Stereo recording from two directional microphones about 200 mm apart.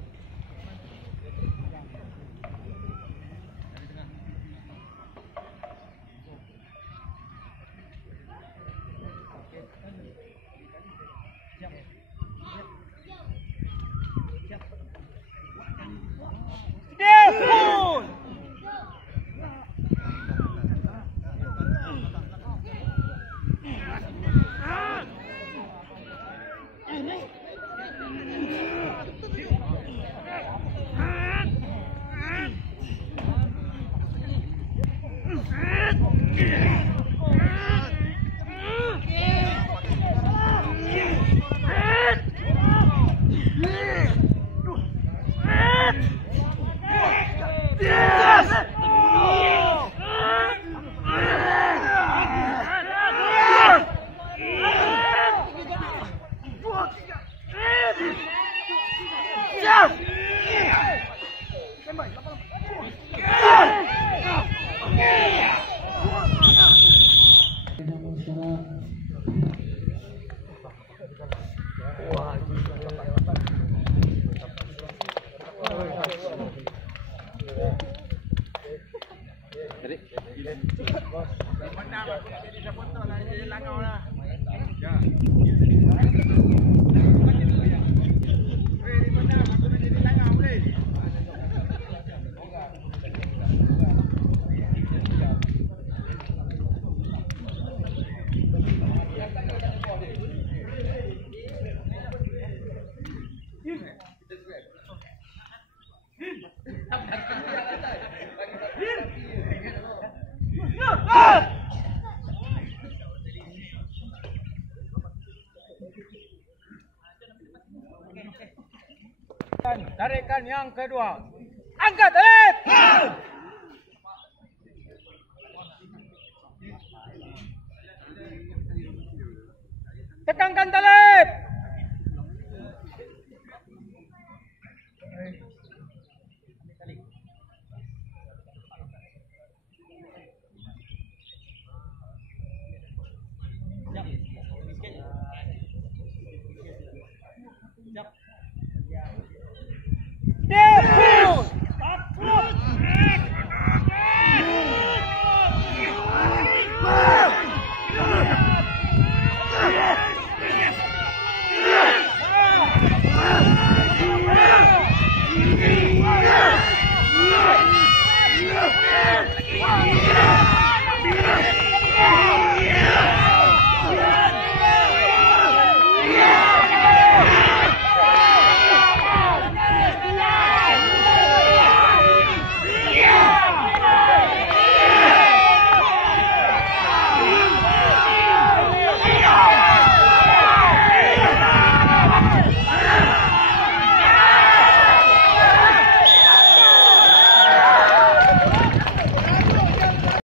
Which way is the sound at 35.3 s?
Centre (ahead or behind).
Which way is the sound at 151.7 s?
45° right (ahead or behind).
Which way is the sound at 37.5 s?
5° left (ahead or behind).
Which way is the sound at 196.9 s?
50° right (ahead or behind).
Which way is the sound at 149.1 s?
45° right (ahead or behind).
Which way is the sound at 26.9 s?
40° left (ahead or behind).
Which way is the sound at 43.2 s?
35° left (ahead or behind).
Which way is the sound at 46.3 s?
35° left (ahead or behind).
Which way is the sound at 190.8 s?
35° right (ahead or behind).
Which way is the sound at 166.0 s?
10° left (ahead or behind).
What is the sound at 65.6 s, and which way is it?
Run, 50° right (ahead or behind).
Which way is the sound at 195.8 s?
50° left (ahead or behind).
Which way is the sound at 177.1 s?
35° right (ahead or behind).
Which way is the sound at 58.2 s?
45° right (ahead or behind).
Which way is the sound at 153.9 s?
40° left (ahead or behind).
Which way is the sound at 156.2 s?
20° left (ahead or behind).